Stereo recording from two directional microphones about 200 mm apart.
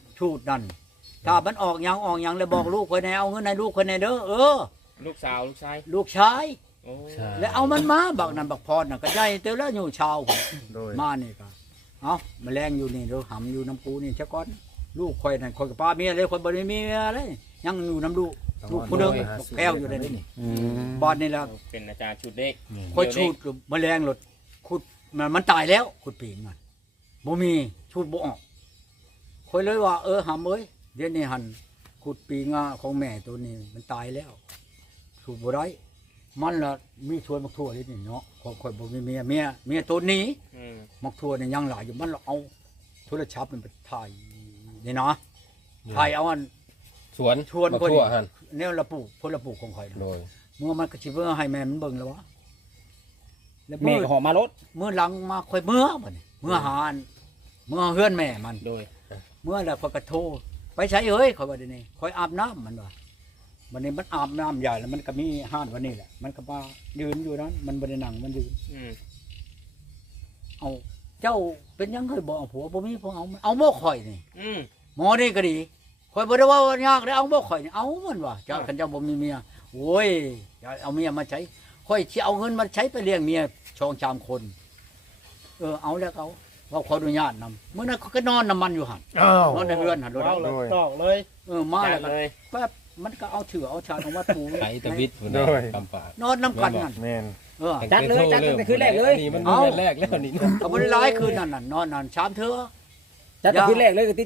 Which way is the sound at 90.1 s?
45° right (ahead or behind).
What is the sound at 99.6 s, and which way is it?
Speech, 35° left (ahead or behind).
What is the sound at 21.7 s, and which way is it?
Speech, 45° left (ahead or behind).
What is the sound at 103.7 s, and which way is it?
Speech, 45° right (ahead or behind).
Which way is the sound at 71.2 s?
10° left (ahead or behind).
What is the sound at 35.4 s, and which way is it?
A man's voice, 5° left (ahead or behind).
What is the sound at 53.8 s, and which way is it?
Speech, 35° right (ahead or behind).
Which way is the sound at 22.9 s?
5° left (ahead or behind).